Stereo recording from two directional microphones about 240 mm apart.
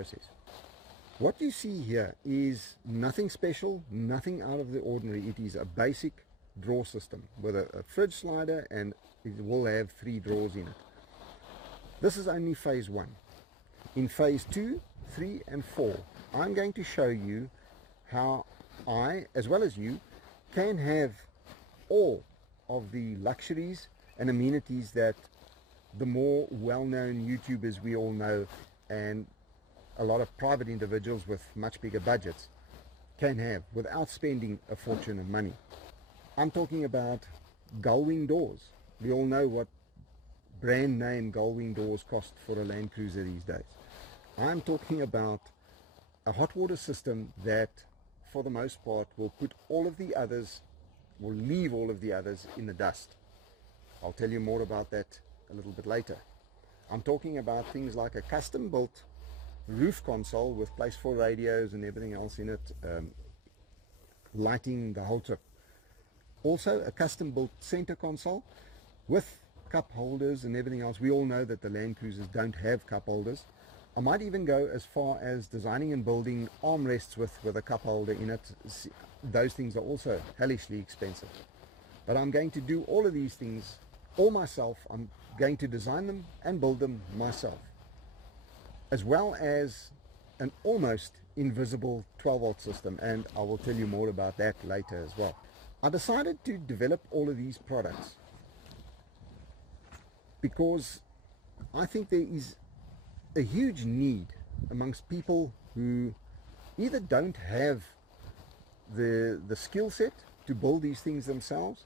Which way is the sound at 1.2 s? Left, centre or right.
Right.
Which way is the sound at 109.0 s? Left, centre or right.
Right.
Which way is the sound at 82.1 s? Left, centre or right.
Right.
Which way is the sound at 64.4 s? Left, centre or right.
Right.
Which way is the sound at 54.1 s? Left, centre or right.
Right.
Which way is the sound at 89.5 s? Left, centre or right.
Right.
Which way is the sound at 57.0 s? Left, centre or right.
Right.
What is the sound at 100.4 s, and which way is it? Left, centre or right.
Speech, right.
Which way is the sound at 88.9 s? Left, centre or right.
Right.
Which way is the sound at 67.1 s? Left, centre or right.
Right.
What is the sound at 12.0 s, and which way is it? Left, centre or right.
Speech, right.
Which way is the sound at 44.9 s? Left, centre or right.
Right.